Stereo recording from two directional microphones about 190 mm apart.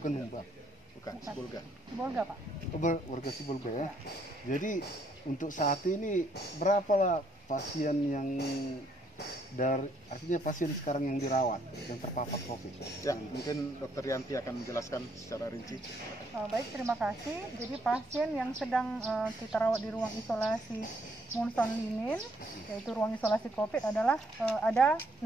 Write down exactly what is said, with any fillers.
Bukan Pak, bukan Sibolga. Sibolga Pak. Oh, warga Sibolga ya. Jadi untuk saat ini berapa lah pasien yang dari artinya pasien sekarang yang dirawat yang terpapar COVID? Ya, mungkin Dokter Yanti akan menjelaskan secara rinci. Uh, baik, terima kasih. Jadi pasien yang sedang uh, kita rawat di ruang isolasi Munson Linin, yaitu ruang isolasi COVID adalah uh, ada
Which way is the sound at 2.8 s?
40° left (ahead or behind).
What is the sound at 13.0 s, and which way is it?
A man's voice, 15° left (ahead or behind).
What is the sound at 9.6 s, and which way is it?
Speech, 40° left (ahead or behind).